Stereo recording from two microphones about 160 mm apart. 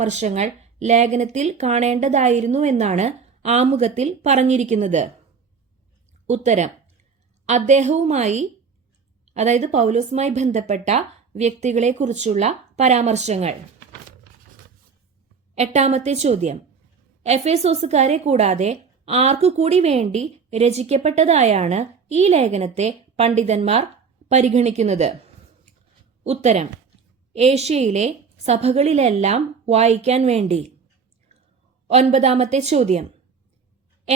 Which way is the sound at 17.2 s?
40° right (ahead or behind).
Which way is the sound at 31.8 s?
40° right (ahead or behind).